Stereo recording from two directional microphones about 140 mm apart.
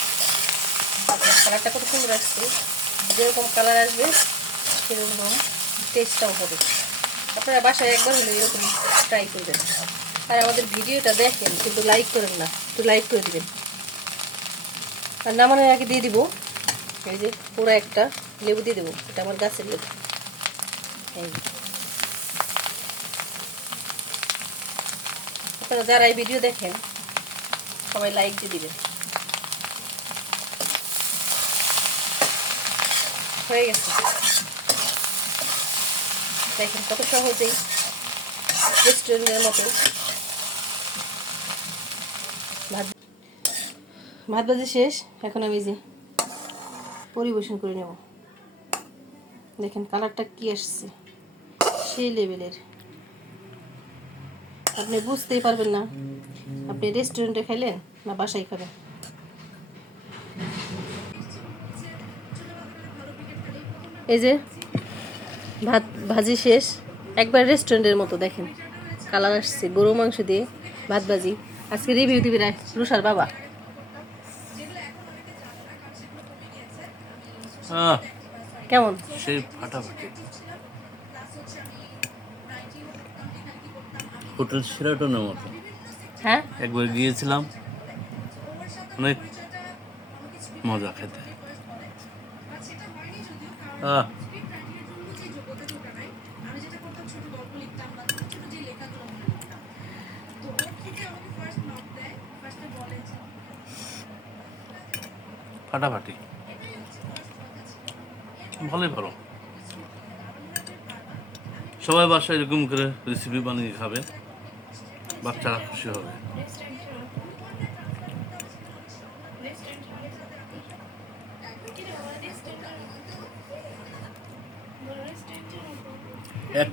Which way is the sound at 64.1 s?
5° right (ahead or behind).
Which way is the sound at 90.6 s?
20° right (ahead or behind).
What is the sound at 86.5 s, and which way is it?
Speech, 30° right (ahead or behind).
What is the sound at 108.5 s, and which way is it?
A man's voice, 20° right (ahead or behind).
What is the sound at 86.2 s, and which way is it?
Speech, 10° right (ahead or behind).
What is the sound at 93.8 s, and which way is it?
Speech, 20° right (ahead or behind).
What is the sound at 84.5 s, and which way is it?
Speech, 30° right (ahead or behind).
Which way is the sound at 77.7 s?
20° right (ahead or behind).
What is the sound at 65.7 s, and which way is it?
A woman's voice, 5° right (ahead or behind).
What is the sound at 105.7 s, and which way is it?
A man's voice, 20° right (ahead or behind).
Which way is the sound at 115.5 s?
20° right (ahead or behind).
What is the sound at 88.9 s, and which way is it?
A man's voice, 20° right (ahead or behind).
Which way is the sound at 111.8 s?
10° right (ahead or behind).